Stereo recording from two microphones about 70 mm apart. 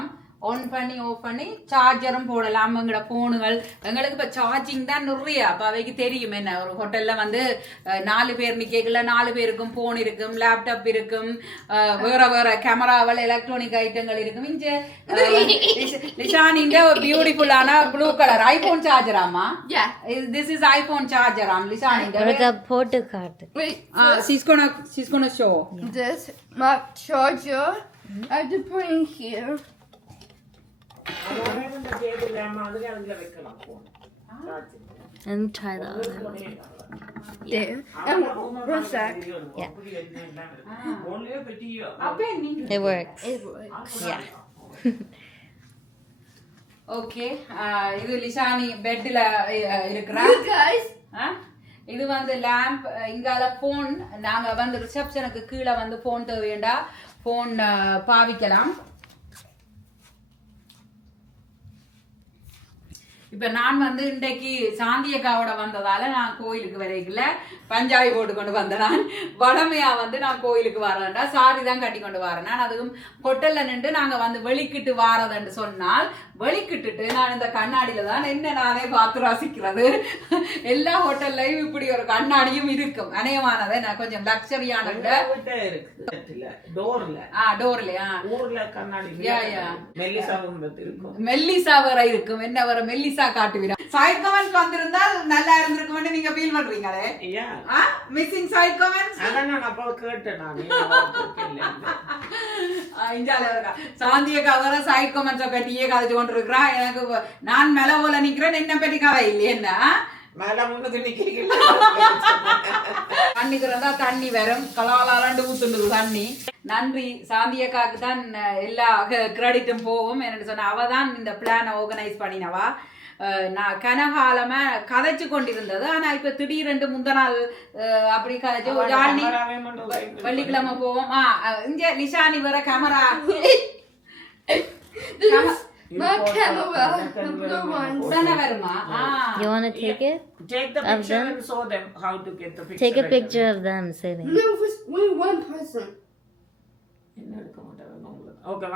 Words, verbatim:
On பண்ணி of பண்ணி சார்ஜரும் போடலாம். எங்களோட போனுகள் எங்களுக்கு இப்ப சார்ஜிங் தான் நிறைய. அப்ப அவைக்கு தெரியும் என்ன ஒரு ஹோட்டல்ல வந்து நாலு பேர் நிக்கல, நாலு பேருக்கும் போன் இருக்கும், லேப்டாப் இருக்கும், வேற வேற கேமராவல் எலக்ட்ரானிக் ஐட்டங்கள் இருக்கும். இங்க லிஷானின் பியூட்டிஃபுல்லான blue colour iPhone சார்ஜராமா. This is iPhone charger ஆம் லிஷானின். போட்டு காட்டு. she's gonna she's gonna show this my charger. I have to put in here. And try the other one. Yeah. Um, one sec. Yeah. It works. It works. Yeah. Okay. Uh, இது லிஷானி பெட்ல இருக்குறா. You guys. Huh? இது வந்து lamp. இங்கால phone நாங்க வந்து ரிசப்ஷனுக்கு கீழ வந்து போன் தேவையண்டா போன் பாவிக்கலாம். இப்ப நான் வந்து இன்றைக்கு சாந்தியக்காவோட வந்ததால நான் கோயிலுக்கு வரைக்கல பஞ்சாபி போட்டு கொண்டு வந்தேன். நான் வளமையா வந்து நான் கோயிலுக்கு வரேன்டா சாரி தான் கட்டி கொண்டு வரேன். நான் அதுவும் ஹோட்டல்ல நின்று நாங்க வந்து வெளிக்கிட்டு வாரதுன்னு சொன்னால் வெளிக்கிட்டுட்டு நான் இந்த கண்ணாடியில தான் என்ன நானே பார்த்து ரசிக்கிறது. எல்லா ஹோட்டல்லையும் இப்படி ஒரு கண்ணாடியும் இருக்கும். அநேகமானதை நான் கொஞ்சம் லக்ஸரியான மெல்லிசா வர இருக்கும். என்ன வர மெல்லிசா காட்டுவீரா. சைட் கமெண்ட்ஸ் வந்திருந்தால் நல்லா இருந்திருக்கும்னு நீங்க ஃபீல் பண்றீங்களே. மிஸ்ஸிங் சைட் கமெண்ட்ஸ் அதான் நான் அப்போ கேட்டேன். நான் இஞ்சால இருக்கா சாந்தியக்கா வர சைட் கமெண்ட்ஸை பற்றியே கதைச்சு கொண்டு இருக்கிறா. எனக்கு நான் மேல போல நிக்கிறேன், என்ன பற்றி கதை இல்லையே. என்ன தண்ணிக்கிறதா தண்ணி வரும் கலாலாண்டு ஊத்துண்டு தண்ணி. நன்றி சாந்தியக்காக்கு தான் எல்லா கிரெடிட்டும் போகும். என்ன சொன்ன அவ தான் இந்த பிளானை ஆர்கனைஸ் பண்ணினவா. நான் கனகாலமா கதைச்சு கொண்டிருந்தது. ஆனா இப்ப திடீரென்று முந்த நாள் அப்படி கதைச்சு வெள்ளிக்கிழமை போவோம். இங்க லிஷானி வர camera My camera. Udanna varuma. Ah. You want to take it? Take the picture and show them how to get the picture. Take a picture of them sitting. No, only one person. Okay.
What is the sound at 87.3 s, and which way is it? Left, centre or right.
A woman's voice, centre.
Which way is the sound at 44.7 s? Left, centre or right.
Centre.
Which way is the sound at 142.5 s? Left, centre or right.
Centre.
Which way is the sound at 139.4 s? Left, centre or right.
Centre.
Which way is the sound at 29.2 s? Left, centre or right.
Centre.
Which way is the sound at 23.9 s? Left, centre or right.
Right.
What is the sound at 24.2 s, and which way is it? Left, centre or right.
Speech, right.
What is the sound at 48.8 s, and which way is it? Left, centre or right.
A woman's voice, centre.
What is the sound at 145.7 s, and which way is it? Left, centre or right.
A woman's voice, right.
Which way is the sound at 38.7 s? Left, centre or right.
Left.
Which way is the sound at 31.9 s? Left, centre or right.
Centre.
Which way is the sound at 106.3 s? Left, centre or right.
Centre.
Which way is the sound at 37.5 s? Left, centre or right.
Left.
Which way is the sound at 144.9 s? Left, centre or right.
Right.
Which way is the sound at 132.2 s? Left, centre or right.
Left.